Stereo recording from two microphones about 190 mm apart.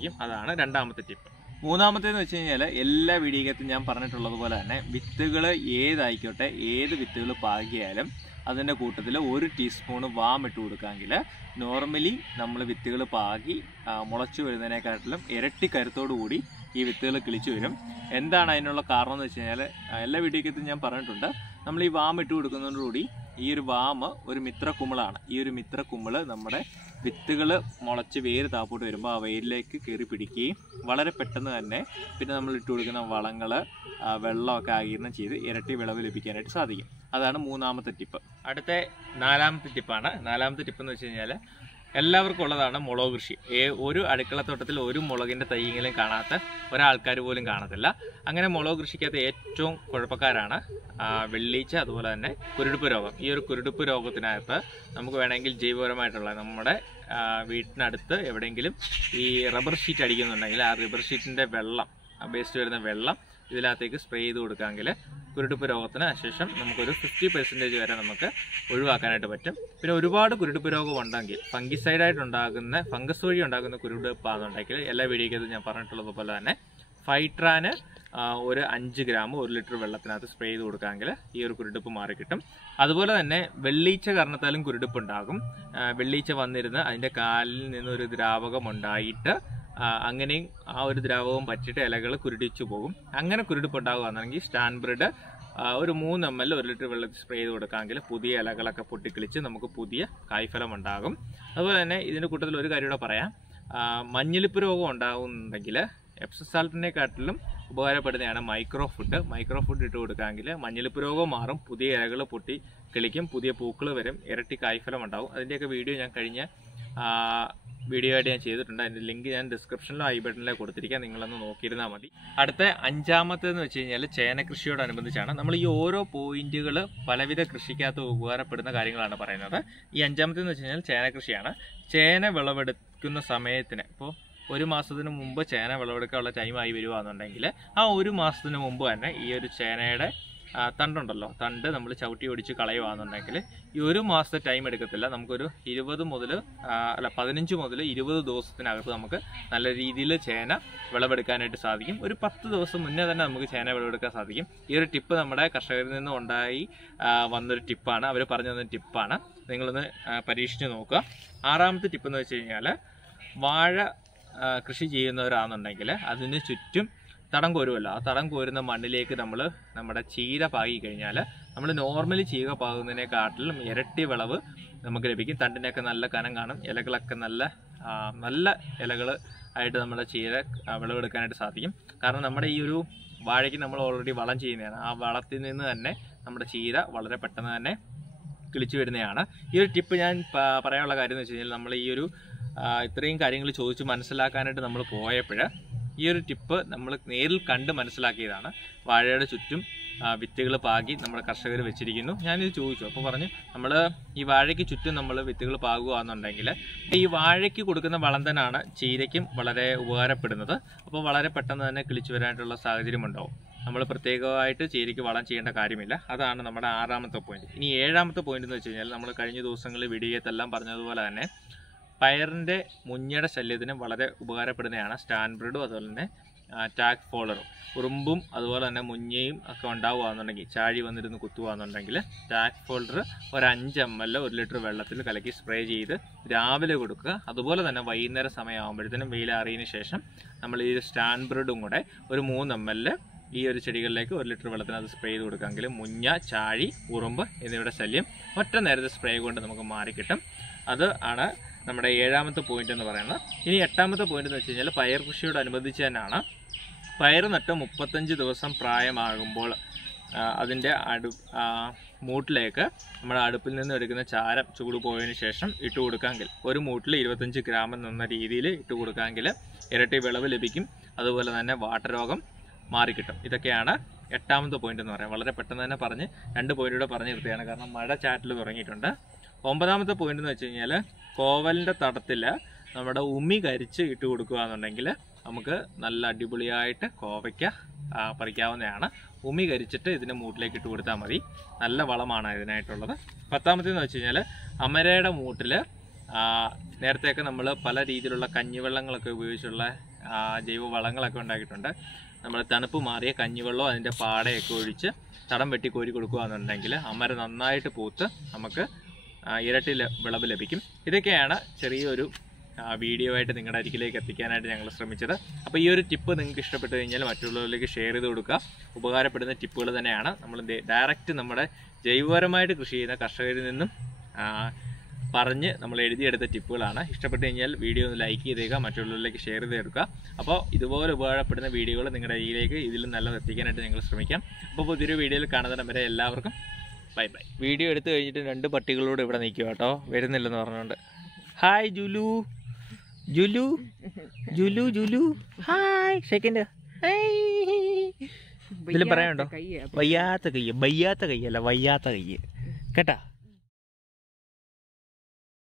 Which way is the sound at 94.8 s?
5° right (ahead or behind).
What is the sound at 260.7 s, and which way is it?
Speech, centre (ahead or behind).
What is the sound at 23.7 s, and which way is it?
A man's voice, 10° right (ahead or behind).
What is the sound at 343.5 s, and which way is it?
Speech, 15° left (ahead or behind).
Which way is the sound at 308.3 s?
Centre (ahead or behind).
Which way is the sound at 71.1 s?
10° right (ahead or behind).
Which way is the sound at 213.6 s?
Centre (ahead or behind).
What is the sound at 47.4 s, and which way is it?
Speech, 5° right (ahead or behind).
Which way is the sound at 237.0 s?
5° right (ahead or behind).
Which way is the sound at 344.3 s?
Centre (ahead or behind).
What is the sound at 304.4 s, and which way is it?
Speech, 25° left (ahead or behind).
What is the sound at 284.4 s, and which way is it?
Speech, centre (ahead or behind).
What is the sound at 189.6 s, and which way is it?
Speech, 5° right (ahead or behind).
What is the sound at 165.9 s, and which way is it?
A man's voice, 5° right (ahead or behind).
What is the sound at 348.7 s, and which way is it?
Speech, centre (ahead or behind).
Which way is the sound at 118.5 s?
5° right (ahead or behind).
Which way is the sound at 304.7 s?
Centre (ahead or behind).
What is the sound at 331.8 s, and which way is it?
Speech, 5° right (ahead or behind).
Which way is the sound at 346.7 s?
5° right (ahead or behind).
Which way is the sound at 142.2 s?
5° right (ahead or behind).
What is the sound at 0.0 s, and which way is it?
Speech, 5° right (ahead or behind).